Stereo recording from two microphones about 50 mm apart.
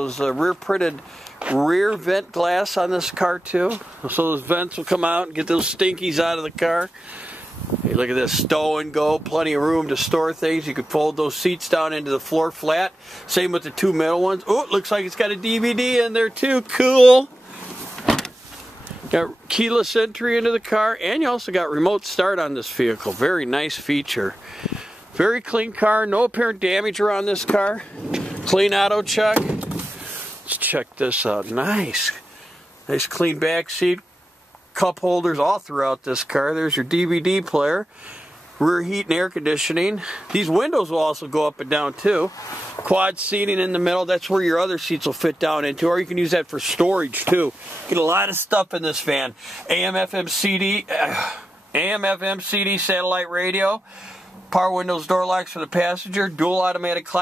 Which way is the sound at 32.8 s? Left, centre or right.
Centre.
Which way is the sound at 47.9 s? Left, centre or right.
Right.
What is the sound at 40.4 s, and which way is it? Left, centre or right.
Speech, centre.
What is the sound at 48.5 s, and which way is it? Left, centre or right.
Speech, right.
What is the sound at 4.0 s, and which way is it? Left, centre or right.
Speech, right.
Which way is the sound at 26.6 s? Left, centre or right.
Centre.